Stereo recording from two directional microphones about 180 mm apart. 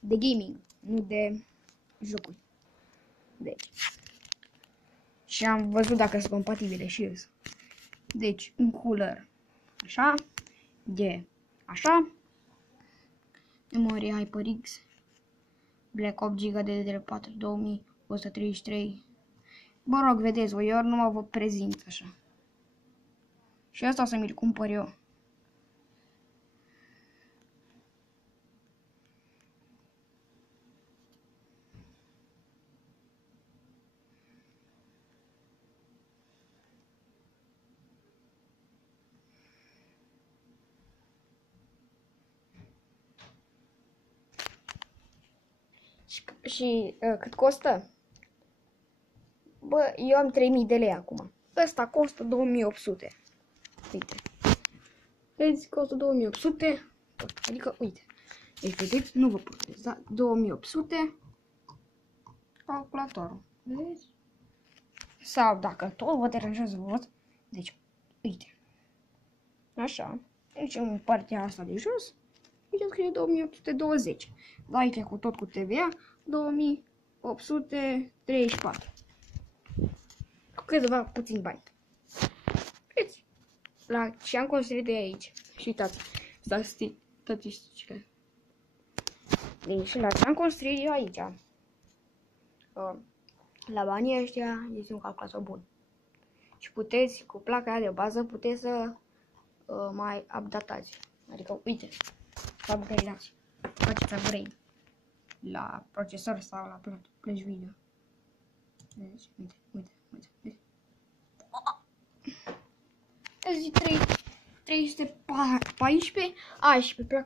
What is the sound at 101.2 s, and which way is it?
Speech, 20° left (ahead or behind).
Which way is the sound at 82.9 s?
10° left (ahead or behind).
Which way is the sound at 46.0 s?
20° left (ahead or behind).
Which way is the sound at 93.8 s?
10° left (ahead or behind).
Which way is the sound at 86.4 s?
10° left (ahead or behind).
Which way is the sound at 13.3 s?
Centre (ahead or behind).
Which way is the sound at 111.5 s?
Centre (ahead or behind).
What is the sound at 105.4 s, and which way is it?
Speech, 5° right (ahead or behind).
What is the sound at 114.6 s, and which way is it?
A woman's voice, 10° left (ahead or behind).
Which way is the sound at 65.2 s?
Centre (ahead or behind).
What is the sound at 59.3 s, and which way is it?
A woman's voice, 10° right (ahead or behind).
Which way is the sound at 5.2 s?
Centre (ahead or behind).